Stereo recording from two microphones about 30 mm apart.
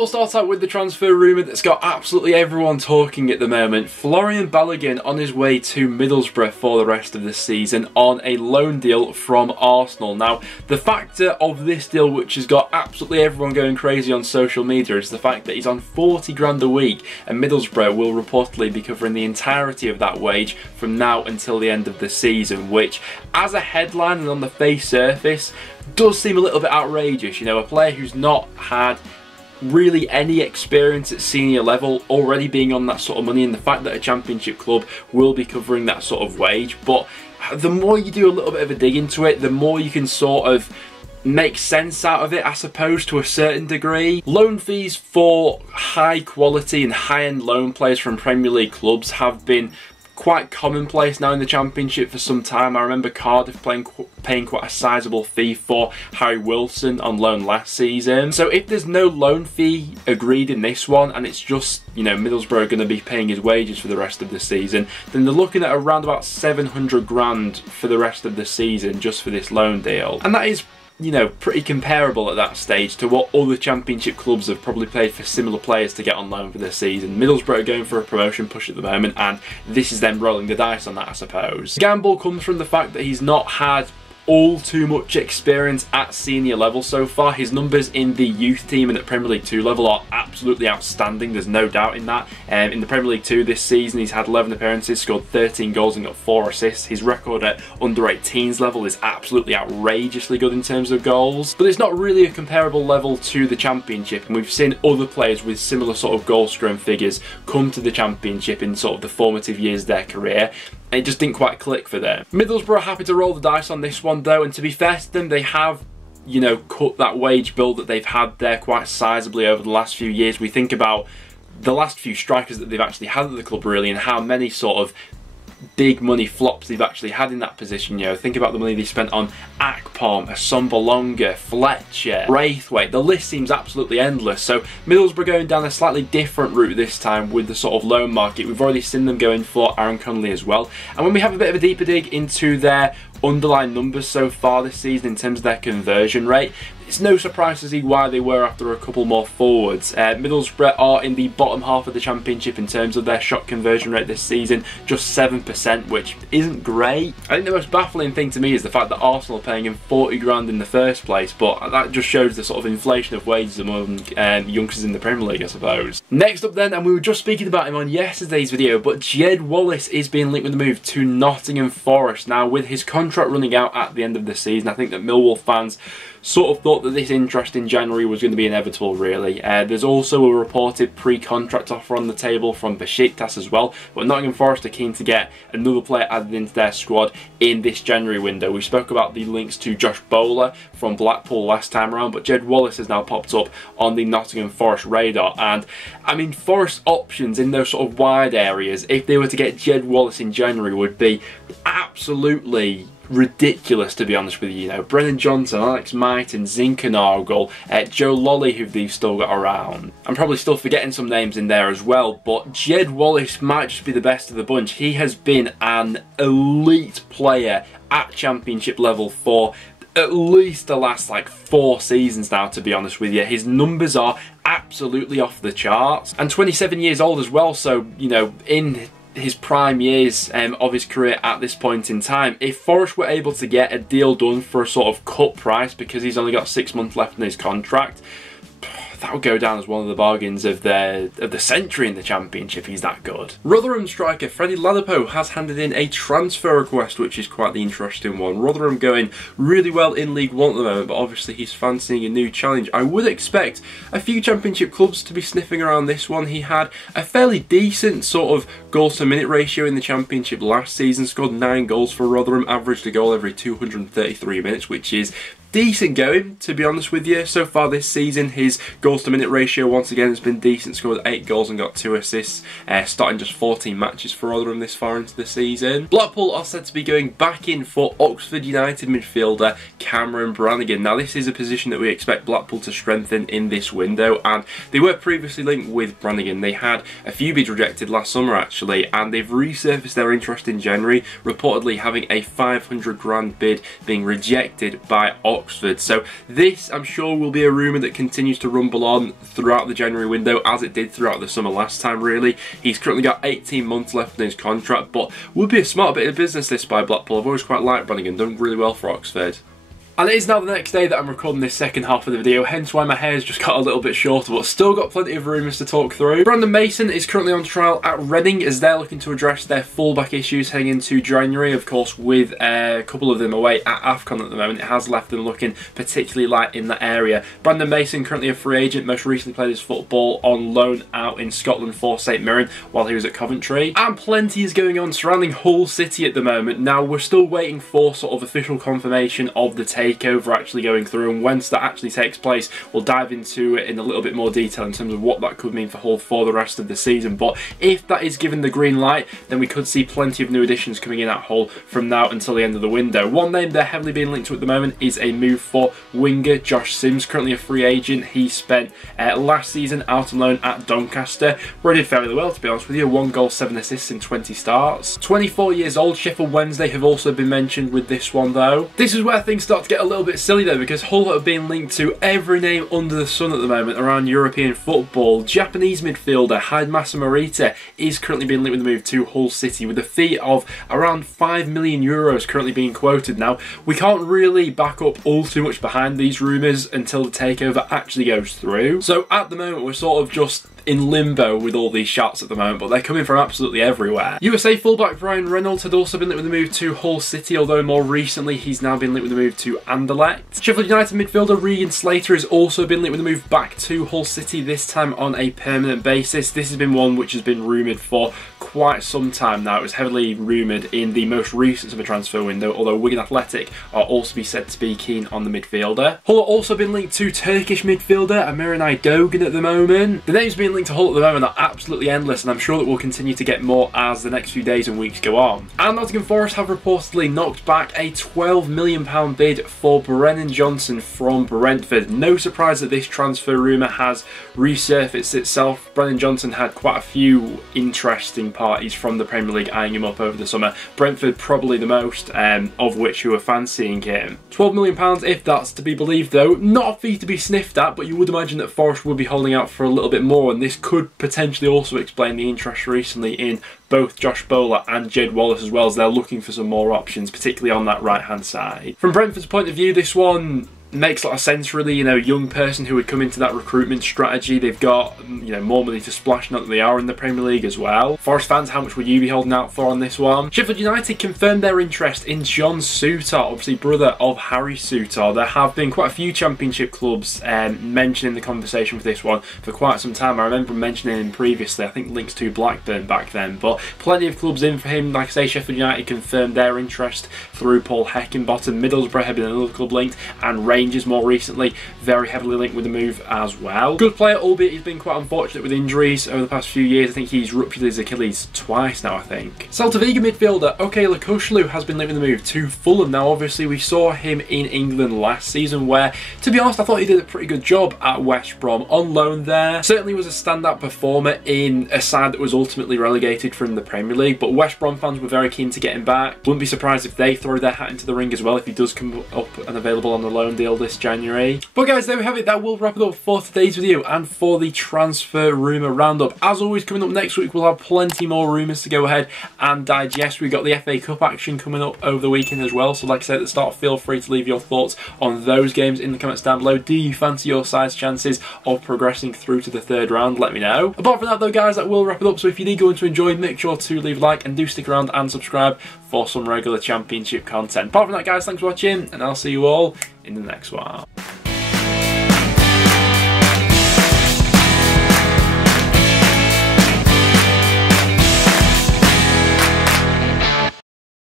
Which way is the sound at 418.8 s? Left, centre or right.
Left.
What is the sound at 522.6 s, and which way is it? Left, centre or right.
Speech, centre.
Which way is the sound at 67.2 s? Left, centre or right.
Centre.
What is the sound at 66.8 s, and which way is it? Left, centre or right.
Speech, right.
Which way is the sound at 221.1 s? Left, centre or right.
Centre.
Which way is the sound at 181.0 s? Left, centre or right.
Centre.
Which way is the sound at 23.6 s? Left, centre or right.
Centre.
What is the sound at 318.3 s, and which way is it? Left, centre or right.
Speech, centre.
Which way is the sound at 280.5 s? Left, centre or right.
Centre.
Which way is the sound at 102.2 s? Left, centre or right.
Centre.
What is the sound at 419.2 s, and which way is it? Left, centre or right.
Speech, centre.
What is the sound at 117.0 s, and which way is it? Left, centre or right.
Speech, centre.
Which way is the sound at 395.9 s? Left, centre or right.
Centre.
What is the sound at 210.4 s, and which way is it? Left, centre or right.
Speech, centre.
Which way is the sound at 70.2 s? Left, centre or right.
Centre.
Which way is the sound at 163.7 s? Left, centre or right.
Centre.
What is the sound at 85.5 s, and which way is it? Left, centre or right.
Speech, centre.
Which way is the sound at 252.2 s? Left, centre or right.
Centre.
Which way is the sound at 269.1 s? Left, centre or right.
Centre.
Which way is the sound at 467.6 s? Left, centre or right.
Centre.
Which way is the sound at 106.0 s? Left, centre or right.
Centre.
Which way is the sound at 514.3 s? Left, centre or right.
Centre.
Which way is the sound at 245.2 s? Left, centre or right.
Centre.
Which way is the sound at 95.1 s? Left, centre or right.
Centre.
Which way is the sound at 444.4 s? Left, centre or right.
Centre.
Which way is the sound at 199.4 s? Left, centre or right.
Centre.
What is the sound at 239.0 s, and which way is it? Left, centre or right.
Speech, centre.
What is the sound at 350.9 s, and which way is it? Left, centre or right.
Speech, centre.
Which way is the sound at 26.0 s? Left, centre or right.
Centre.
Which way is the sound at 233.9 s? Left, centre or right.
Centre.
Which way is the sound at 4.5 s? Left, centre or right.
Centre.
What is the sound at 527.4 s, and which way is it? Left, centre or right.
Speech, centre.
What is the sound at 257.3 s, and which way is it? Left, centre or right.
Speech, centre.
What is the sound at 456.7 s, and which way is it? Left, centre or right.
Speech, centre.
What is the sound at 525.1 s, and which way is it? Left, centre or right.
Speech, centre.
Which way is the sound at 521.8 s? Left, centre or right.
Centre.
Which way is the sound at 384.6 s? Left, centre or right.
Centre.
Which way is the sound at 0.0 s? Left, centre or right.
Centre.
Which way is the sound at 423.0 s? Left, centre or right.
Centre.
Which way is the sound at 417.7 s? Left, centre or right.
Centre.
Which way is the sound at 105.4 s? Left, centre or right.
Centre.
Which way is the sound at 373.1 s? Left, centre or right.
Centre.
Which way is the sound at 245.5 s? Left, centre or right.
Centre.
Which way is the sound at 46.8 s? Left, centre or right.
Centre.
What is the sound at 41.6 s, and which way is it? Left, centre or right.
Speech, centre.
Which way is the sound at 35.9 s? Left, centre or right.
Centre.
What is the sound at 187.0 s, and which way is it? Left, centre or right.
Speech, centre.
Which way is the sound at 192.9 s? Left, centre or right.
Centre.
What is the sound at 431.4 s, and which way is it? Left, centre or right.
Speech, centre.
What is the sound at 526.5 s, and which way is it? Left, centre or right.
Speech, left.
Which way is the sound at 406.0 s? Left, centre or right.
Centre.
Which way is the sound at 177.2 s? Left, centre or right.
Centre.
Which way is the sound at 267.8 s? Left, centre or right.
Right.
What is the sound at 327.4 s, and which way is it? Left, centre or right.
Speech, centre.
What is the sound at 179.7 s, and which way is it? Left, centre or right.
Speech, centre.